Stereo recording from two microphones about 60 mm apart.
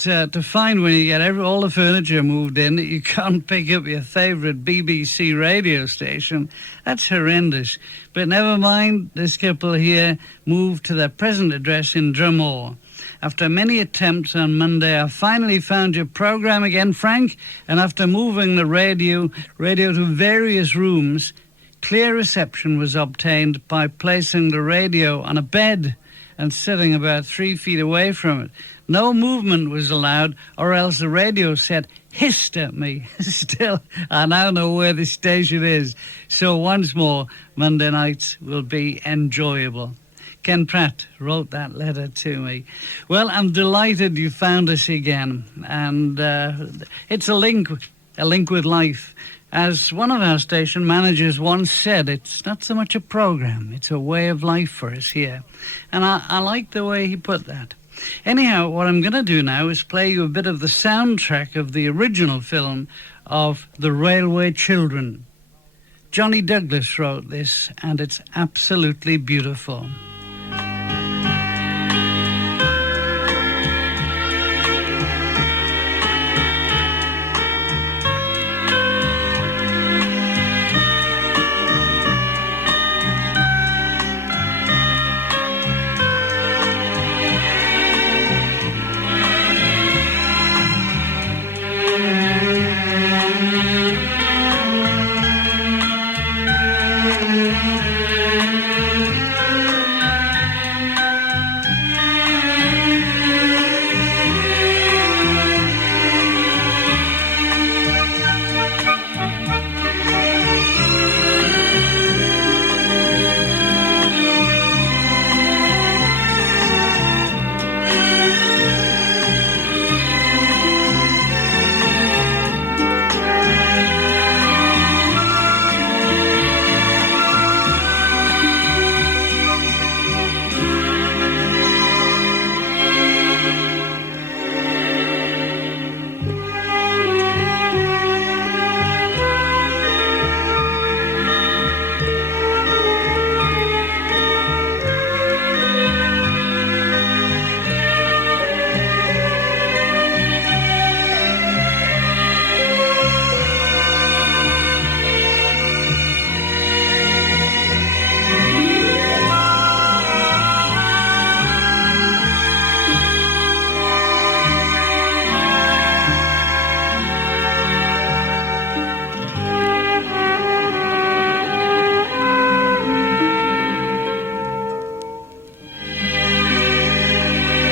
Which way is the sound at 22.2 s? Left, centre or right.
Right.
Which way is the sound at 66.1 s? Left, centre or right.
Right.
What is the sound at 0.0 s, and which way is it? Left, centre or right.
Speech, right.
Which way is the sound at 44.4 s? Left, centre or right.
Right.